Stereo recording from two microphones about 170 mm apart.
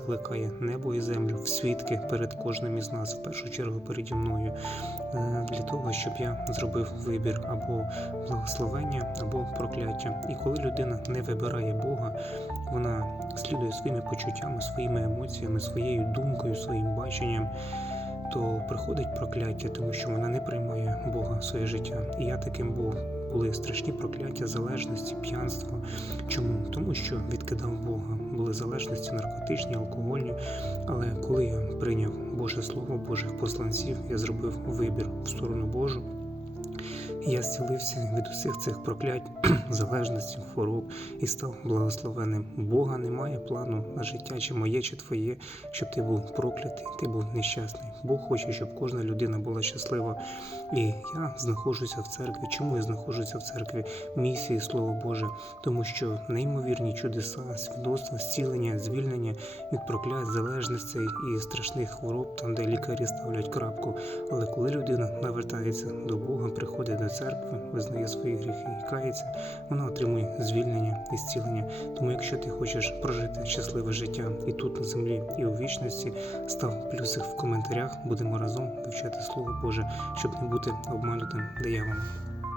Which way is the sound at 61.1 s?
15° left (ahead or behind).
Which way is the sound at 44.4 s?
40° right (ahead or behind).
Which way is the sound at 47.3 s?
40° right (ahead or behind).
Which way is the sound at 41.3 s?
40° right (ahead or behind).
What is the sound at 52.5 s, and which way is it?
Speech, 15° left (ahead or behind).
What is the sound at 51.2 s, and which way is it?
Speech, 40° right (ahead or behind).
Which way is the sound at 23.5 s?
15° left (ahead or behind).